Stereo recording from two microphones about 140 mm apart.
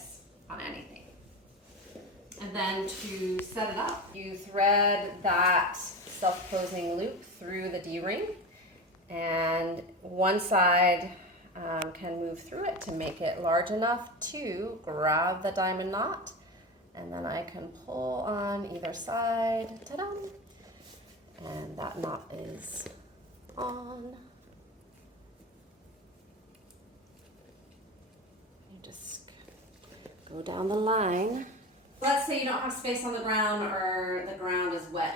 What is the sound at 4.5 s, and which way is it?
A woman's voice, 65° right (ahead or behind).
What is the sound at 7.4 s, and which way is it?
A woman's voice, 60° right (ahead or behind).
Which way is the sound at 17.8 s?
25° right (ahead or behind).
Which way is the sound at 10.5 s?
90° right.